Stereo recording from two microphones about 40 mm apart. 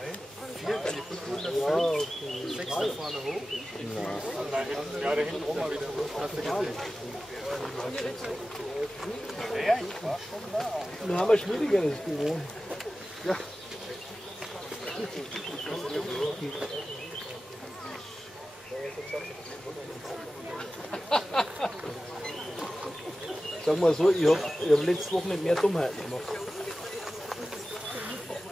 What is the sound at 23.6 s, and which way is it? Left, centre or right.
Speech, centre.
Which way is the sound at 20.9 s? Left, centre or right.
Centre.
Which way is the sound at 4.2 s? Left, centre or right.
Right.